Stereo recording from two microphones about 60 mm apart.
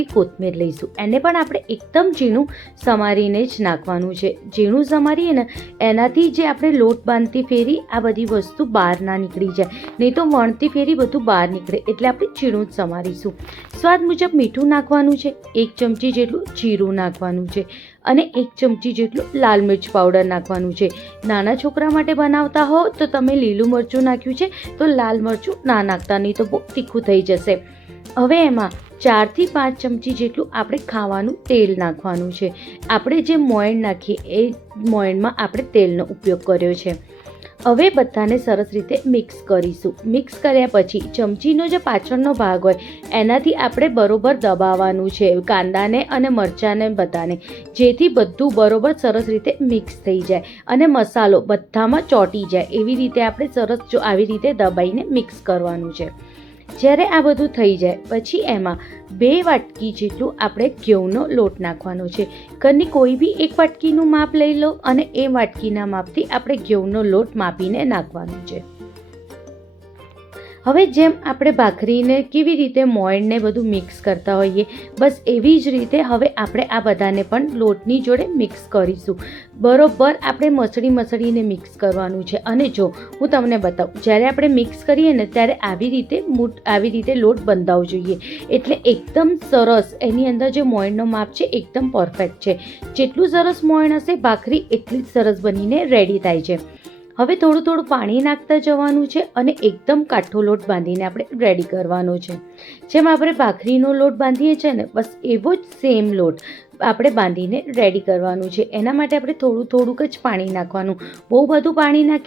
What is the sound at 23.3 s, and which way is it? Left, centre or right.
Speech, right.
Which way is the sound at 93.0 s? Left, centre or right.
Right.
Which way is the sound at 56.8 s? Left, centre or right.
Right.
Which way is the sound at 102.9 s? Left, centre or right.
Right.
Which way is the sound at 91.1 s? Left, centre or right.
Right.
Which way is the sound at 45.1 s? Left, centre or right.
Right.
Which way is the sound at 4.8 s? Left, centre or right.
Right.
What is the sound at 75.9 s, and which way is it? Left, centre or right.
Speech, right.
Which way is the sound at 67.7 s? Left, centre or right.
Right.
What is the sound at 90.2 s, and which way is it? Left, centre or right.
Speech, right.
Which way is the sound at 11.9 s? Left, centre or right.
Right.